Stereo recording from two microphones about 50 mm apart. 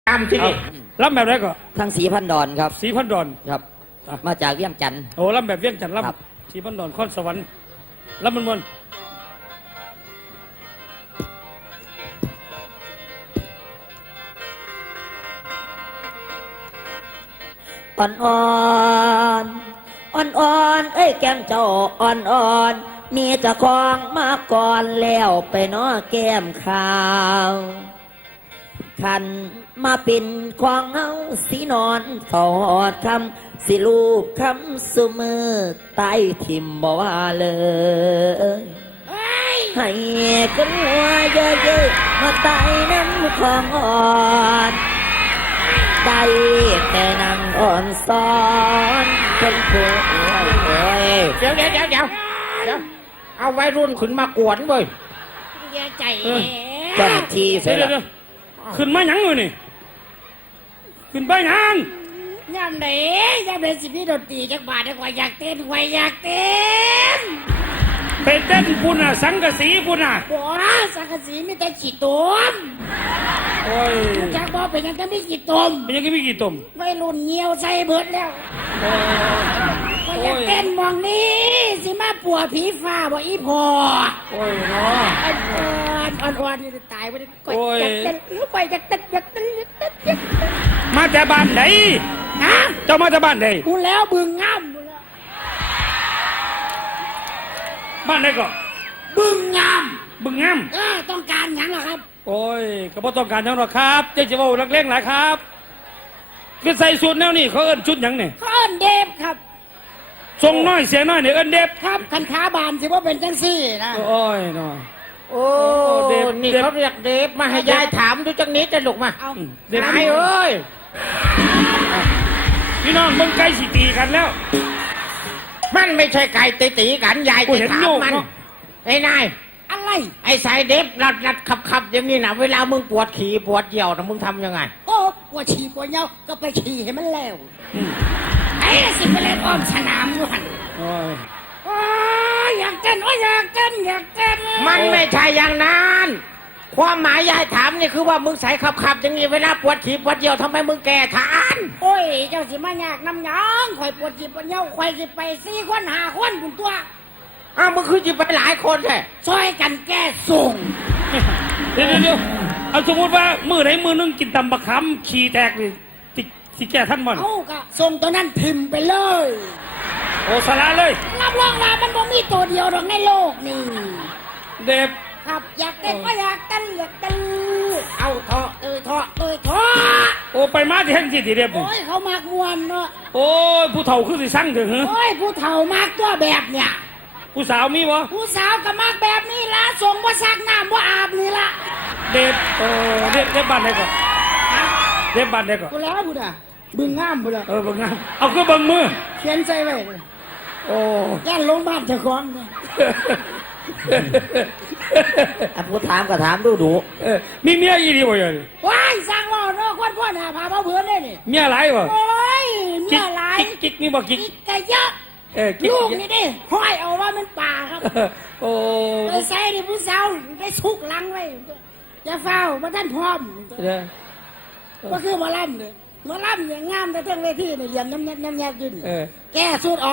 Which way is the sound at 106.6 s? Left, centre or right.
Right.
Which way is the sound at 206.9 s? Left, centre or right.
Right.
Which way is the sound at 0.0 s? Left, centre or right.
Right.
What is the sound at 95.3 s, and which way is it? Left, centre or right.
Music, right.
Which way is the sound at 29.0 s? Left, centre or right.
Right.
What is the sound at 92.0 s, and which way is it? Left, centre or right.
A man's voice, right.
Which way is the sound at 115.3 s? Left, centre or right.
Right.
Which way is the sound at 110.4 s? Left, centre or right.
Right.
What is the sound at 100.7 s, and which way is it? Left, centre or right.
Speech, right.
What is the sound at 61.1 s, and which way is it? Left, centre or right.
A woman's voice, right.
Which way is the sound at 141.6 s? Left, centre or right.
Right.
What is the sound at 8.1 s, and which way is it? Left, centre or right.
Music, right.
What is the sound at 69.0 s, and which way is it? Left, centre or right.
A woman's voice, right.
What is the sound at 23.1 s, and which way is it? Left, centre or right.
Music, right.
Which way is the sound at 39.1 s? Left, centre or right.
Right.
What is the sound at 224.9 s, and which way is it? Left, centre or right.
Speech, right.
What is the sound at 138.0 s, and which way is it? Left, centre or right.
Music, right.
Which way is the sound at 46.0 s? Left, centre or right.
Right.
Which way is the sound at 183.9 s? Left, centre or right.
Right.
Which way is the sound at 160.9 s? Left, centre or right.
Right.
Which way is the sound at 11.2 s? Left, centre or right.
Right.